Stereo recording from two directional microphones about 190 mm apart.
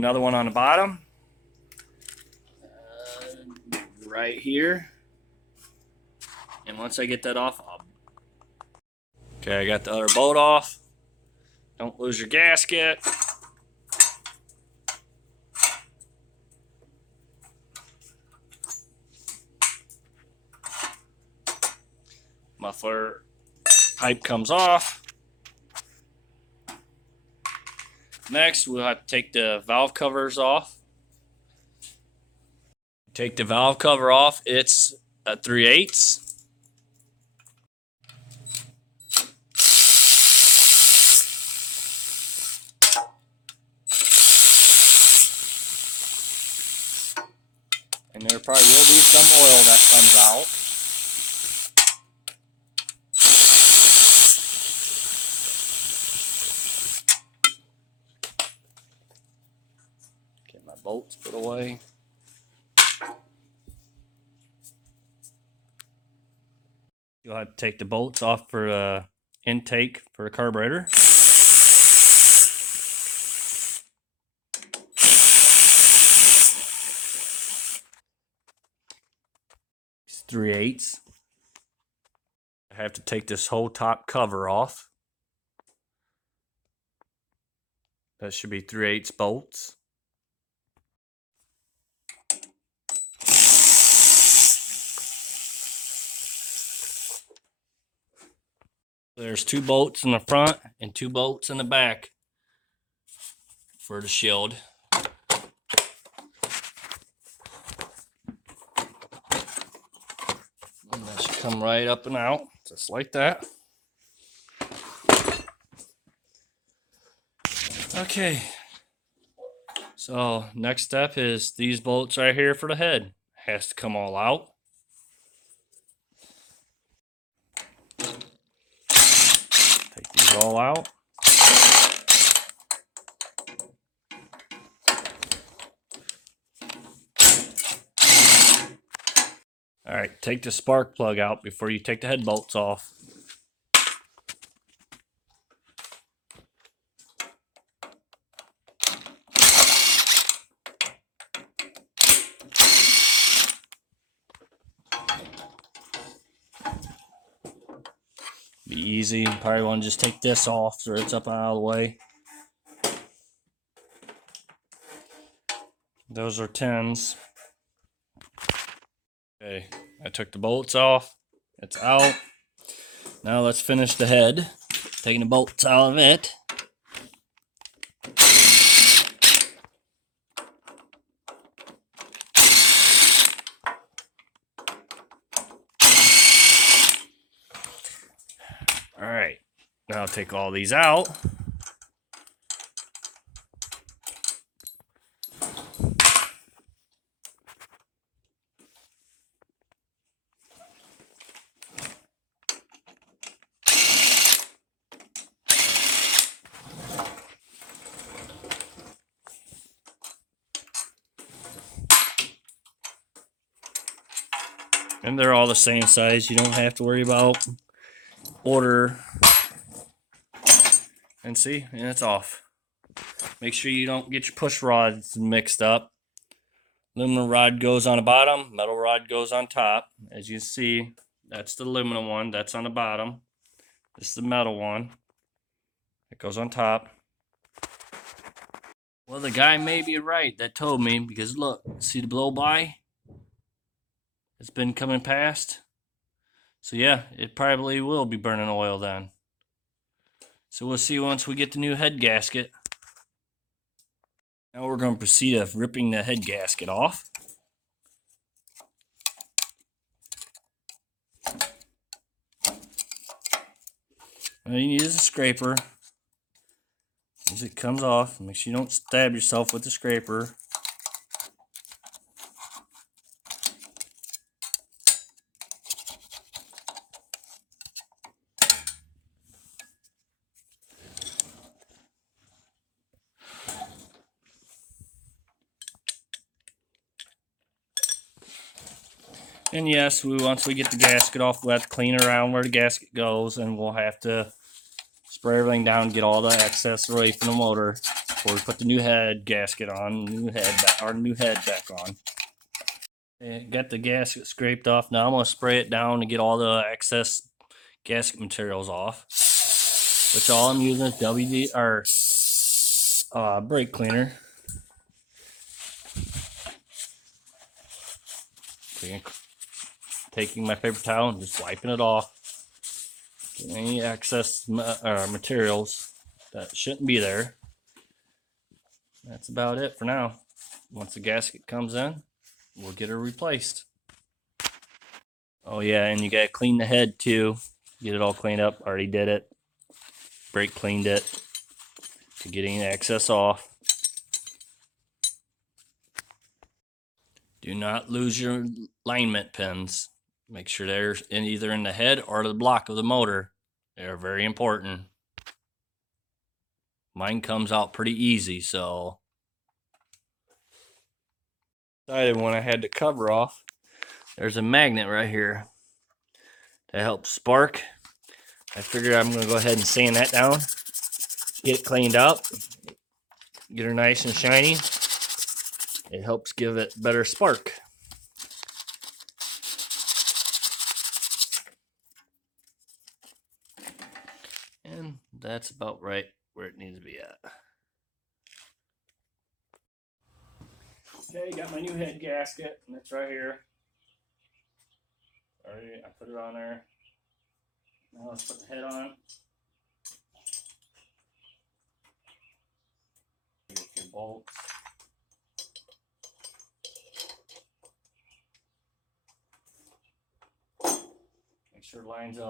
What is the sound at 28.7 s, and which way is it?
Speech, 5° right (ahead or behind).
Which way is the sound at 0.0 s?
15° left (ahead or behind).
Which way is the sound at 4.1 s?
15° right (ahead or behind).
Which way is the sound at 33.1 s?
Centre (ahead or behind).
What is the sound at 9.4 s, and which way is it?
Speech, centre (ahead or behind).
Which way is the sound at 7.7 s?
5° right (ahead or behind).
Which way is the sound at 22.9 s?
15° left (ahead or behind).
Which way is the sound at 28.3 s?
5° left (ahead or behind).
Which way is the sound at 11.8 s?
10° right (ahead or behind).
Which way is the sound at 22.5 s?
Centre (ahead or behind).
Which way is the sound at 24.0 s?
Centre (ahead or behind).